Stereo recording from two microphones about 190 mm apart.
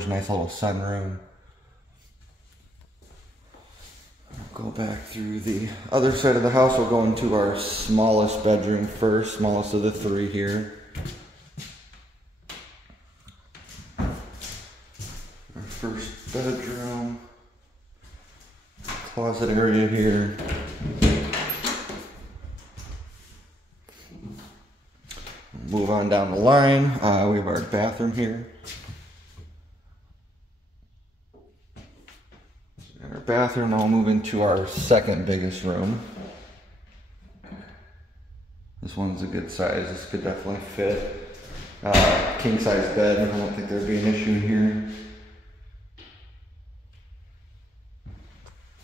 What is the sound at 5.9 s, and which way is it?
A man's voice, 25° right (ahead or behind).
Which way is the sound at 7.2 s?
30° right (ahead or behind).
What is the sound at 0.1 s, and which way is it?
A man's voice, 20° right (ahead or behind).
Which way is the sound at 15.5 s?
20° right (ahead or behind).